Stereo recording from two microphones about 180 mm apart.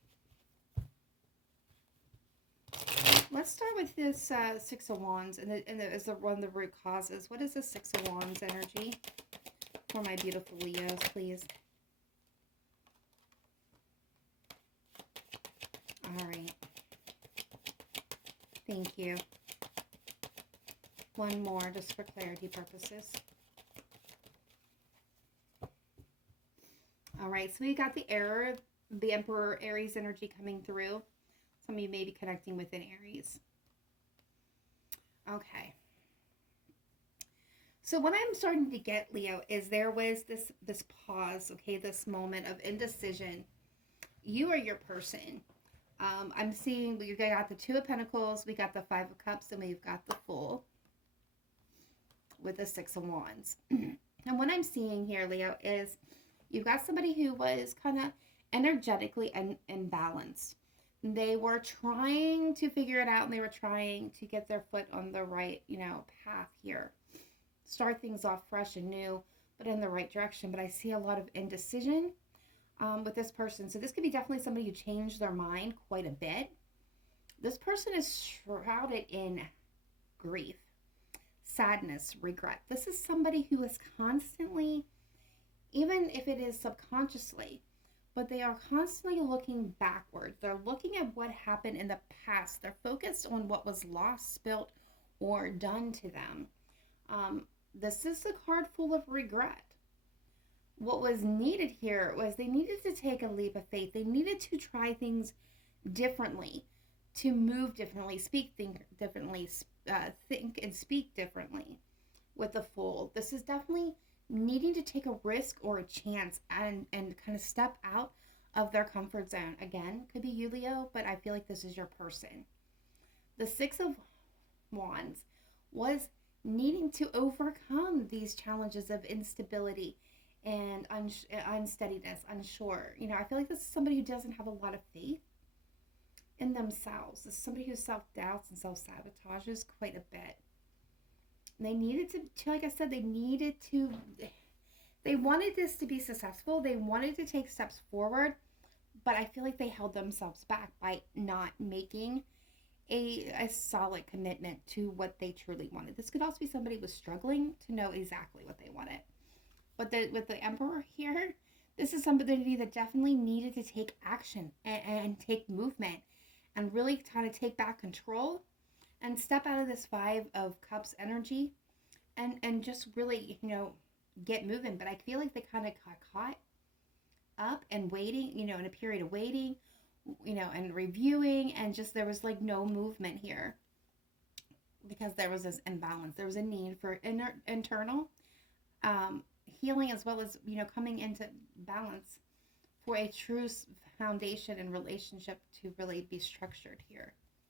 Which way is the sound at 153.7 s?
45° right (ahead or behind).